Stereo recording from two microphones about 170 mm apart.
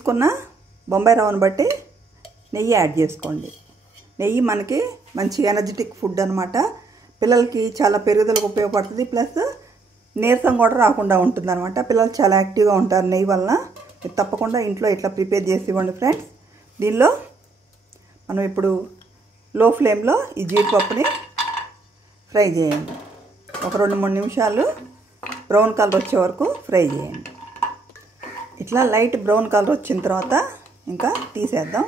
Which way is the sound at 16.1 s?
15° right (ahead or behind).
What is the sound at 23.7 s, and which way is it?
Speech, 10° right (ahead or behind).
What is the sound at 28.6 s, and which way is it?
Speech, 15° right (ahead or behind).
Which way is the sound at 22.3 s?
20° right (ahead or behind).